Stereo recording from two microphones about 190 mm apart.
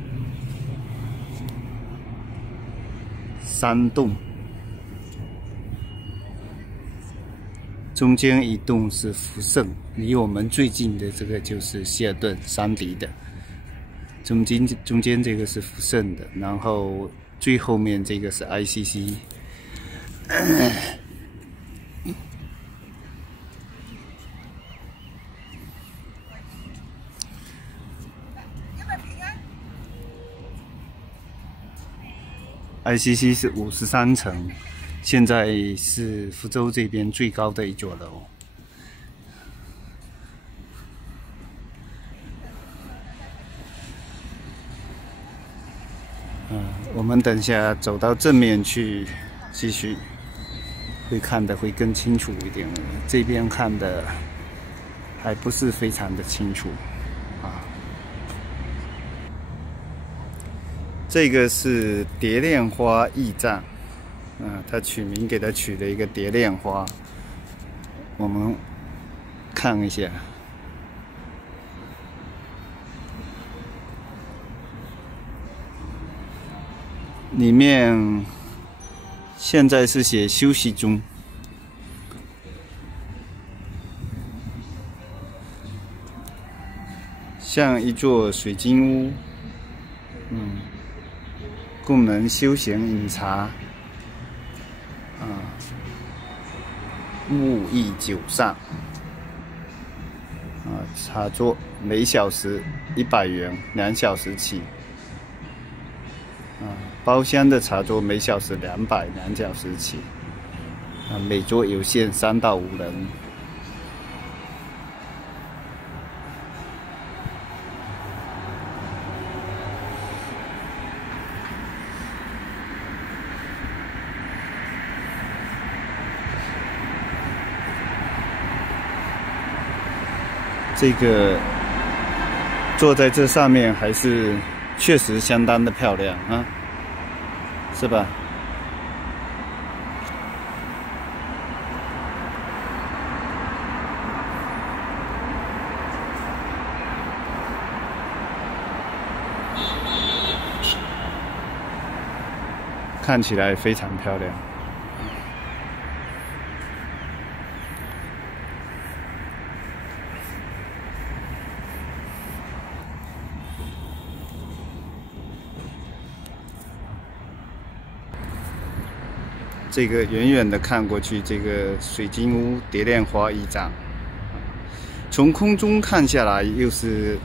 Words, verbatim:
山洞，中间一栋是福盛，离我们最近的这个就是希尔顿山迪的。中间中间这个是福盛的，然后最后面这个是 I C C。I C C 是五十三层，现在是福州这边最高的一座楼。嗯，我们等下走到正面去，继续会看的会更清楚一点。这边看的还不是非常的清楚啊。 这个是蝶恋花驿站，啊，他取名给它取了一个蝶恋花。我们看一下，里面现在是写休息中。 像一座水晶屋，嗯。 供人休闲饮茶，啊，木艺九上，啊，茶座每小时一百元，两小时起，啊，包厢的茶桌每小时两百，两小时起，啊，每桌有限三到五人。 这个坐在这上面还是确实相当的漂亮啊，是吧？看起来非常漂亮。 这个远远的看过去，这个水晶屋蝶恋花驿站，从空中看下来又是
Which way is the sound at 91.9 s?
15° left (ahead or behind).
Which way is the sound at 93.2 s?
5° left (ahead or behind).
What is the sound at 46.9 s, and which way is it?
Speech, 5° right (ahead or behind).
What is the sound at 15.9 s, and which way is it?
Speech, 5° right (ahead or behind).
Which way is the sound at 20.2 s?
10° left (ahead or behind).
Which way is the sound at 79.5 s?
Centre (ahead or behind).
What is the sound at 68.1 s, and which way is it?
Speech, 10° right (ahead or behind).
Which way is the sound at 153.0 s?
10° left (ahead or behind).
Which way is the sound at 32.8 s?
Centre (ahead or behind).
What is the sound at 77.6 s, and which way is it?
Speech, centre (ahead or behind).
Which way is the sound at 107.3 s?
15° left (ahead or behind).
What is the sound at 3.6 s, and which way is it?
Speech, 5° right (ahead or behind).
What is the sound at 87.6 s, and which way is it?
Speech, 5° left (ahead or behind).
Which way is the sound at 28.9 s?
55° left (ahead or behind).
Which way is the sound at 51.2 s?
15° right (ahead or behind).